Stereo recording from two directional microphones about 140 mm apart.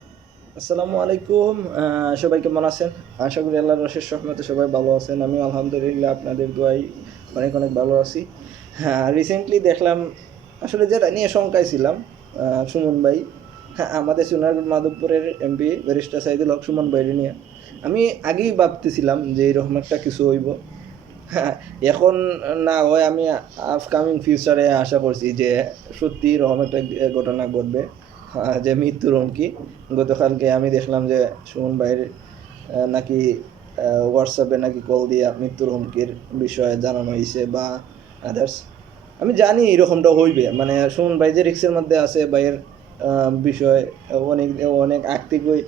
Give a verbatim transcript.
আসসালামু আলাইকুম, সবাই কেমন আছেন? আশা করি আল্লাহর অশেষ রহমতে সবাই ভালো আছেন। আমি আলহামদুলিল্লাহ আপনাদের দোয়াই অনেক অনেক ভালো আছি। হ্যাঁ, রিসেন্টলি দেখলাম, আসলে যেটা নিয়ে শঙ্কায় ছিলাম, সুমন ভাই, হ্যাঁ আমাদের সোনারগাঁও মাধবপুরের এমপি ব্যারিস্টার সাইদুল হক সুমন ভাইরে নিয়ে আমি আগেই ভাবতেছিলাম যে এইরকম একটা কিছু হইব। হ্যাঁ, এখন না হয় আমি আপকামিং ফিউচারে আশা করছি যে সত্যি এরকম একটা ঘটনা ঘটবে, যে মৃত্যুর হুমকি। গতকালকে আমি দেখলাম যে সুমন ভাইয়ের নাকি হোয়াটসঅ্যাপে নাকি কল দিয়ে মৃত্যুর হুমকির বিষয়ে জানানো হয়েছে বা আদার্স। আমি জানি এরকমটা হইবে, মানে সুমন ভাই যে রিক্সের মধ্যে আছে, ভাইয়ের বিষয় অনেক অনেক আর্থিক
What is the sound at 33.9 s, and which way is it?
A man's voice, 20° right (ahead or behind).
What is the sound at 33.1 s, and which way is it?
A man's voice, 90° right.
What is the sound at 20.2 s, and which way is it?
A man's voice, 20° right (ahead or behind).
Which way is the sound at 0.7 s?
15° right (ahead or behind).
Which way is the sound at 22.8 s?
10° right (ahead or behind).